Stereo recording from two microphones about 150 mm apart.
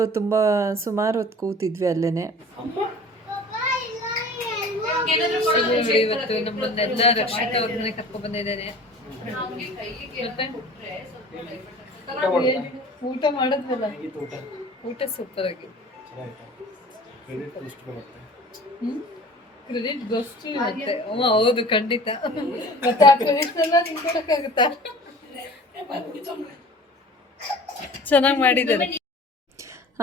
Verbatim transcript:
ತುಂಬ ಸುಮಾರು ಹೊತ್ತು ಕೂತಿದ್ವಿ ಅಲ್ಲೇನೆ. ಇವತ್ತು ನಮ್ಮನ್ನೆಲ್ಲ ರಕ್ಷಿತ ಅವ್ರನ್ನೇ ಕರ್ಕೊಂಡ್ ಬಂದಿದ್ದೇನೆ. ಊಟ ಮಾಡಿದ್ವಲ್ಲ, ಊಟ ಸೂಪರ್ ಆಗಿ. ಕ್ರೆಡಿಟ್ ಬಸ್ಟ್ ಮತ್ತೆ ಹೌದು ಖಂಡಿತ. ಮತ್ತೆ ಆ ಕ್ರೆಡಿಟ್ ಎಲ್ಲ ನಿಂಗೆ ಕೊಡಕ್ಕಾಗುತ್ತಾ? ಚೆನ್ನಾಗಿ ಮಾಡಿದ್ದಾರೆ.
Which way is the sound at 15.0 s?
40° left (ahead or behind).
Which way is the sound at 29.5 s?
20° right (ahead or behind).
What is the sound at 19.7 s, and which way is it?
A woman's voice, 30° left (ahead or behind).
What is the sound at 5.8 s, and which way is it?
A man's voice, 40° left (ahead or behind).